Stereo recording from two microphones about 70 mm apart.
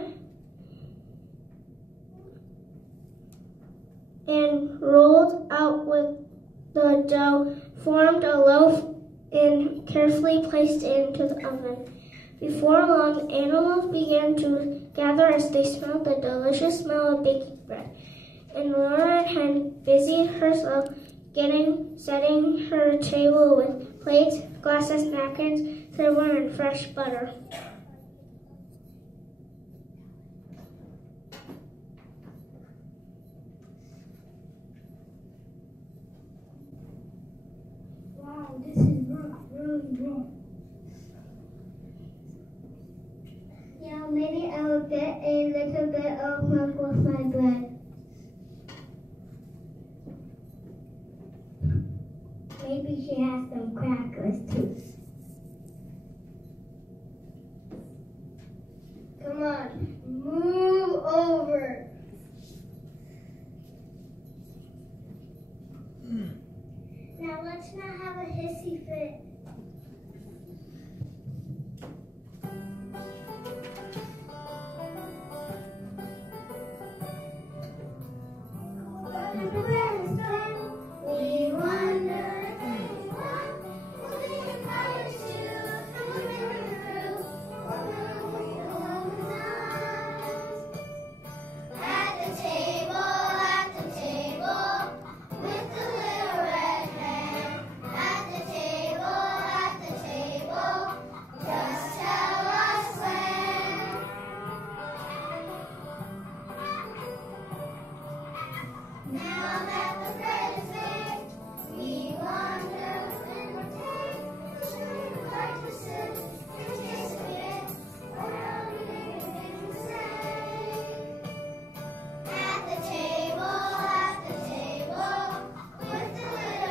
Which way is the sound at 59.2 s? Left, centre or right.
Centre.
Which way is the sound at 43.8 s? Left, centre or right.
Centre.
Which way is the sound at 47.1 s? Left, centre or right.
Centre.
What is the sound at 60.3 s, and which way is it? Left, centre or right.
Baby cry, centre.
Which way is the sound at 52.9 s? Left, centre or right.
Centre.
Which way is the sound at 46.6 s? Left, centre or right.
Centre.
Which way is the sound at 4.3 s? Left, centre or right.
Right.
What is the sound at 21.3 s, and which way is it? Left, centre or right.
A woman's voice, right.